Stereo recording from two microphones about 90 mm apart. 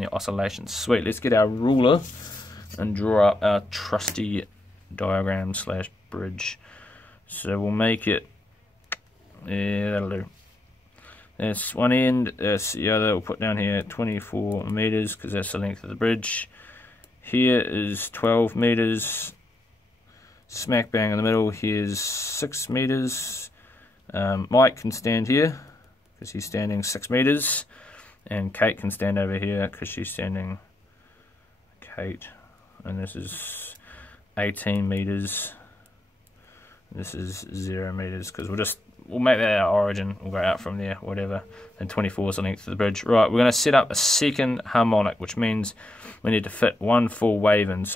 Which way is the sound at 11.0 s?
15° left (ahead or behind).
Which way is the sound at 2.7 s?
15° left (ahead or behind).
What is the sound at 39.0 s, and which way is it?
Speech, 10° left (ahead or behind).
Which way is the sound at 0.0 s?
5° right (ahead or behind).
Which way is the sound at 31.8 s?
25° left (ahead or behind).